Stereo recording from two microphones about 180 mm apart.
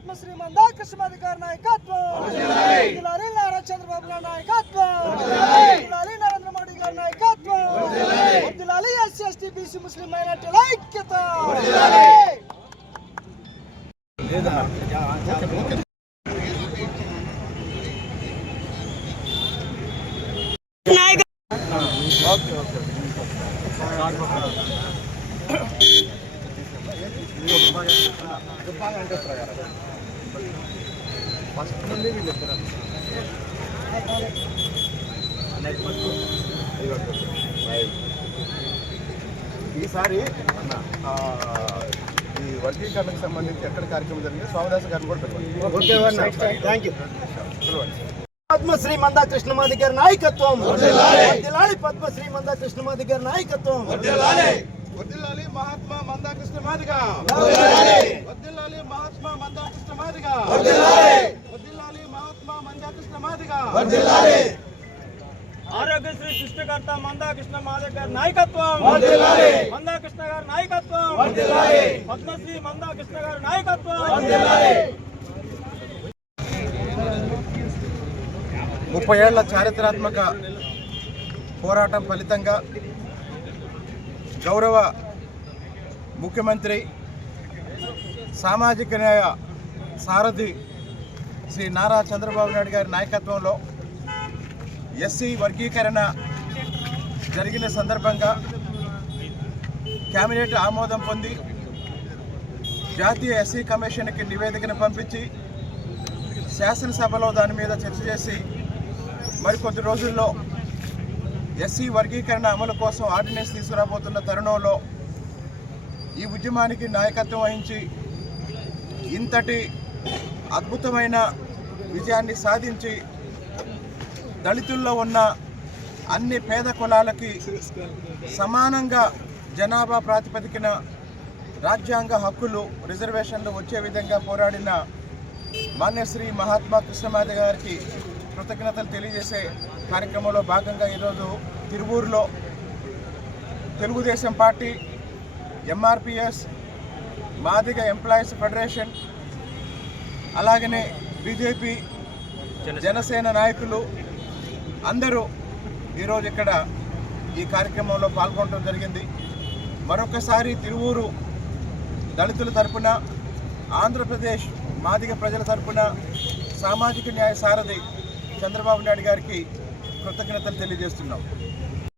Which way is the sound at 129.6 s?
30° right (ahead or behind).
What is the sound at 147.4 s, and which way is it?
Speech, 30° right (ahead or behind).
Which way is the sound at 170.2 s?
35° right (ahead or behind).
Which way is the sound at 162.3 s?
30° right (ahead or behind).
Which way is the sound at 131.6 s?
30° right (ahead or behind).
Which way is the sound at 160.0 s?
30° right (ahead or behind).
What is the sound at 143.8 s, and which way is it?
Speech, 30° right (ahead or behind).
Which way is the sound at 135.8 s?
30° right (ahead or behind).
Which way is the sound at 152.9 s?
30° right (ahead or behind).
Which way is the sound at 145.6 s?
30° right (ahead or behind).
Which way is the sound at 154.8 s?
30° right (ahead or behind).